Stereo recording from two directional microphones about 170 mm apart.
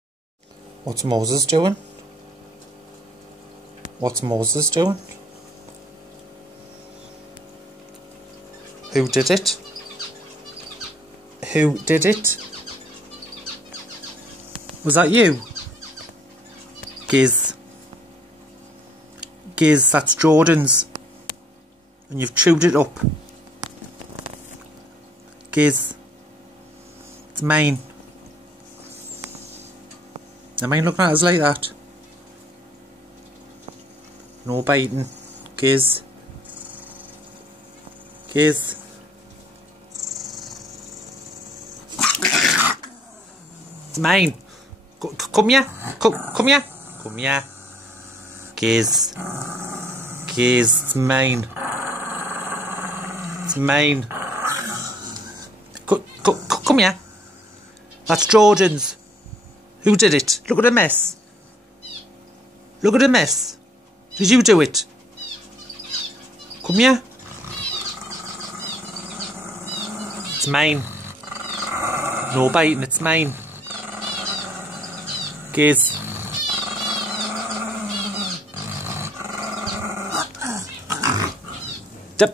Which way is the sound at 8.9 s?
Centre (ahead or behind).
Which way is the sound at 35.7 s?
30° right (ahead or behind).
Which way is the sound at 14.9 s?
10° right (ahead or behind).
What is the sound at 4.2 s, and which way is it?
Speech, 20° right (ahead or behind).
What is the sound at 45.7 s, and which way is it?
Speech, 10° right (ahead or behind).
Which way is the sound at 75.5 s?
10° right (ahead or behind).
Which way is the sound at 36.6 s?
10° right (ahead or behind).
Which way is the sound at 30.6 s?
10° right (ahead or behind).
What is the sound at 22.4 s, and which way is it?
Speech, 5° right (ahead or behind).